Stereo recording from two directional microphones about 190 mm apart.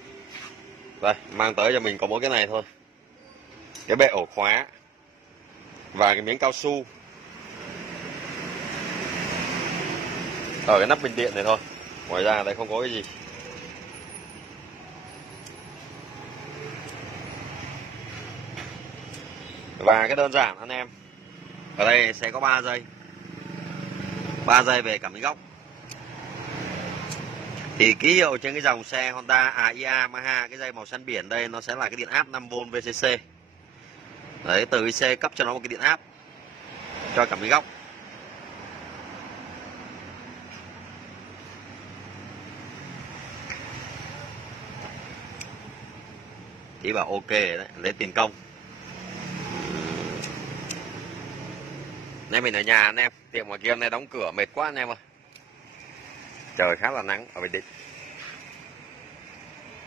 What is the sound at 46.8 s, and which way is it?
A man's voice, 5° right (ahead or behind).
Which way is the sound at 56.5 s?
10° left (ahead or behind).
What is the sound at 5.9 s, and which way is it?
A man's voice, 20° right (ahead or behind).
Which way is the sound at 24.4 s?
5° right (ahead or behind).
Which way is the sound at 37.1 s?
Centre (ahead or behind).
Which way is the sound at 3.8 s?
15° right (ahead or behind).